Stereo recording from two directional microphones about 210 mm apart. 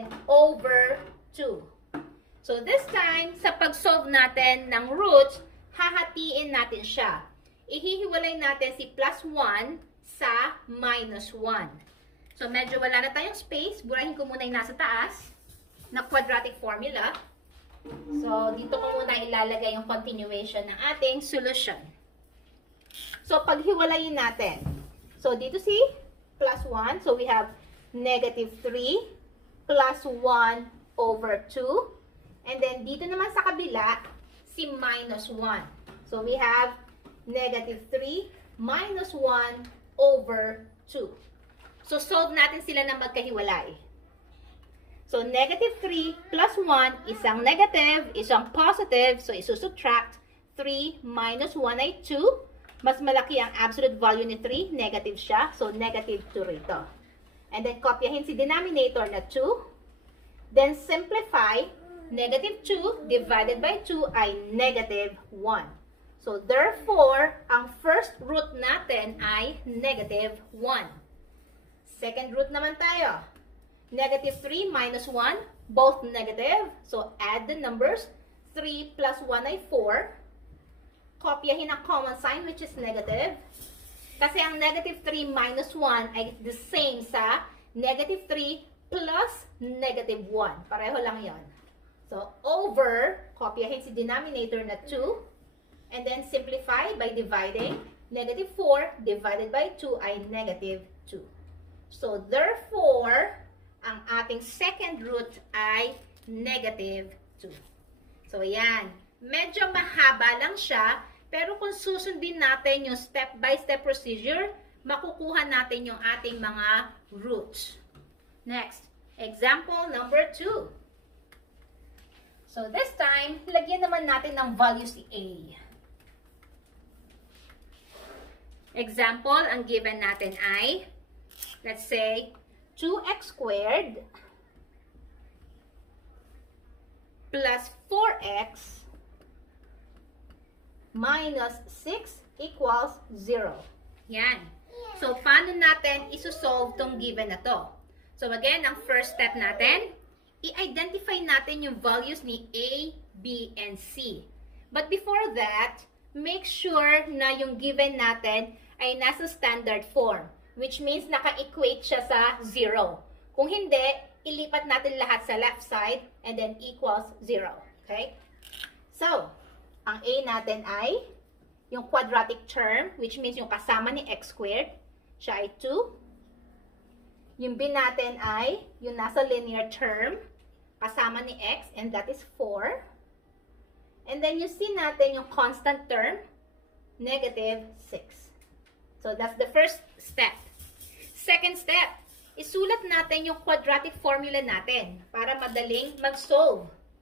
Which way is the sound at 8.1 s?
45° right (ahead or behind).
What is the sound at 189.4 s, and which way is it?
A woman's voice, 35° right (ahead or behind).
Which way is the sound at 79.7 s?
40° right (ahead or behind).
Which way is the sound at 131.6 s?
45° right (ahead or behind).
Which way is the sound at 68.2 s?
40° right (ahead or behind).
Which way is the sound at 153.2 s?
45° right (ahead or behind).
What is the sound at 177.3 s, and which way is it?
A child's voice, 15° right (ahead or behind).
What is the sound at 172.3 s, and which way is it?
A woman's voice, 30° right (ahead or behind).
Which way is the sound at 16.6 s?
45° right (ahead or behind).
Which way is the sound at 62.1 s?
40° right (ahead or behind).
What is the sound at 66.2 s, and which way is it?
A woman's voice, 15° right (ahead or behind).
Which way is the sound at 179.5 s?
35° right (ahead or behind).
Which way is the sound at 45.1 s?
30° right (ahead or behind).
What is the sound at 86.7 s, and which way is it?
A woman's voice, 40° right (ahead or behind).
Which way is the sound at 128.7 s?
55° right (ahead or behind).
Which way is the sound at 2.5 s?
45° right (ahead or behind).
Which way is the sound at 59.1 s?
25° right (ahead or behind).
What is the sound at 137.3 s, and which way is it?
A woman's voice, 45° right (ahead or behind).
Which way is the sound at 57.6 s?
30° right (ahead or behind).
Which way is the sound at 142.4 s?
15° right (ahead or behind).